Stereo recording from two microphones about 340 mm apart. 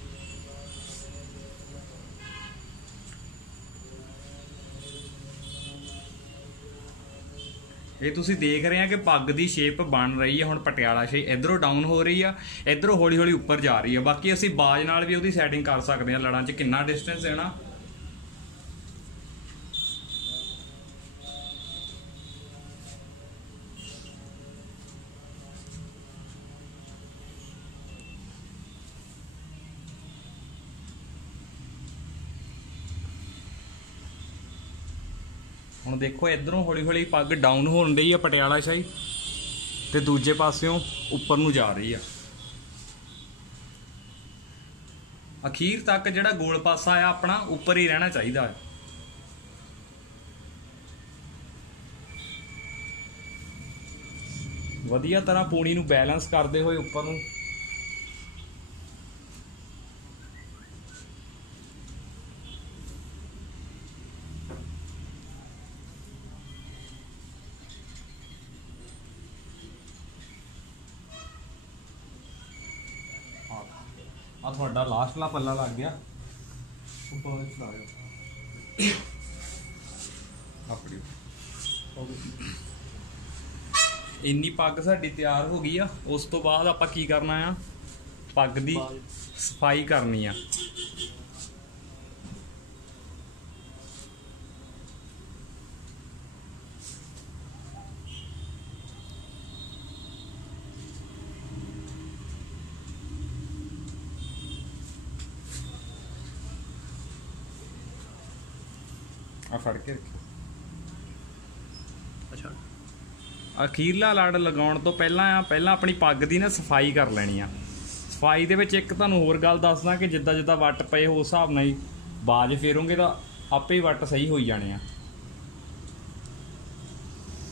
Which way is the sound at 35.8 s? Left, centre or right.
Left.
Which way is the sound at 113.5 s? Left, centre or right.
Left.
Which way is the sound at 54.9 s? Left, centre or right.
Left.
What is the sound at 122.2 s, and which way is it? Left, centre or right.
A man's voice, centre.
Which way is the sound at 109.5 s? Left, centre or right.
Left.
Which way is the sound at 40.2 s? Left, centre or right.
Centre.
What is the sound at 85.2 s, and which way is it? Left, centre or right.
Speech, left.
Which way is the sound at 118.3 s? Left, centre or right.
Left.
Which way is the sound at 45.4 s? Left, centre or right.
Left.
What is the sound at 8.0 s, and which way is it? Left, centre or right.
Speech, left.